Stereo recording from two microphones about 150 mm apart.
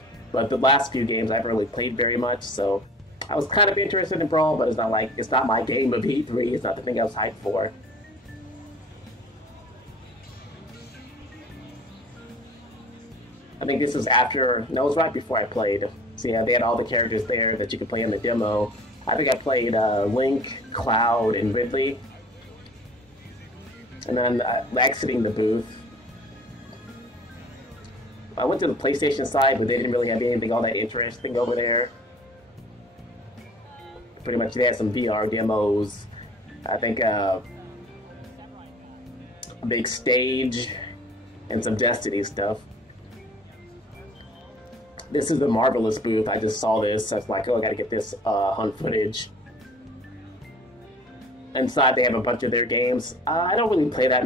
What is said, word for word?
but the last few games I haven't really played very much, so I was kind of interested in Brawl, but it's not like, it's not my game of E three, it's not the thing I was hyped for. I think this is after, no, it was right before I played. So yeah, they had all the characters there that you could play in the demo. I think I played uh, Link, Cloud, and Ridley. And then uh, exiting the booth. I went to the PlayStation side, but they didn't really have anything all that interesting over there. Pretty much they had some V R demos. I think uh, a big stage and some Destiny stuff. This is the Marvelous booth. I just saw this. I was like, oh, I gotta get this uh, hunt footage. Inside they have a bunch of their games. Uh, I don't really play that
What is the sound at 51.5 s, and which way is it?
Speech, 30° left (ahead or behind).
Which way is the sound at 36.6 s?
30° left (ahead or behind).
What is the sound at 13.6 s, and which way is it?
Speech, 30° left (ahead or behind).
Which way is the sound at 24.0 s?
35° left (ahead or behind).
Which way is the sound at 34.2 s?
30° left (ahead or behind).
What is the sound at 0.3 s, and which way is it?
Speech, 30° left (ahead or behind).